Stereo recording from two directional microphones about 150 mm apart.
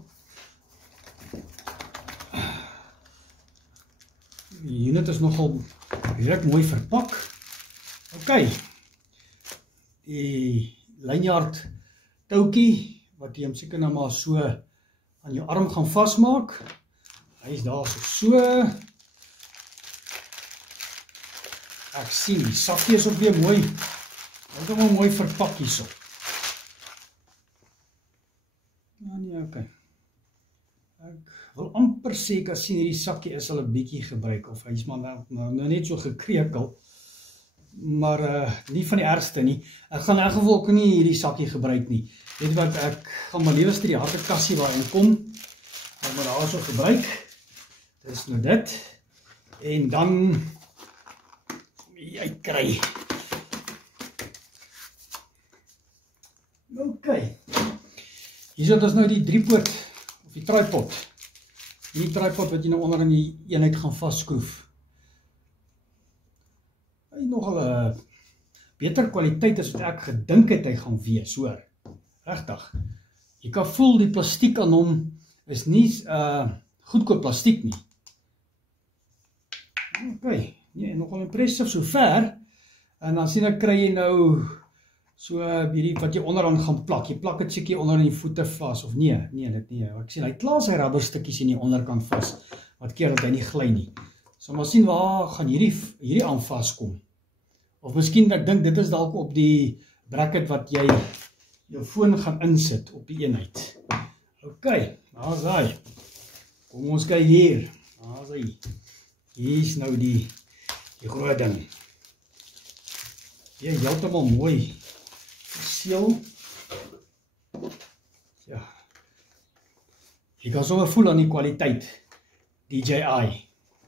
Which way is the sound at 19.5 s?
5° right (ahead or behind).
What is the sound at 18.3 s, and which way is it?
Speech, 40° right (ahead or behind).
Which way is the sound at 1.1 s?
5° left (ahead or behind).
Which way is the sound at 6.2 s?
40° right (ahead or behind).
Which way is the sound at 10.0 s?
40° right (ahead or behind).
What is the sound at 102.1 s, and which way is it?
Speech, 40° right (ahead or behind).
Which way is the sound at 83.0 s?
35° right (ahead or behind).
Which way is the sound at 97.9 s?
40° right (ahead or behind).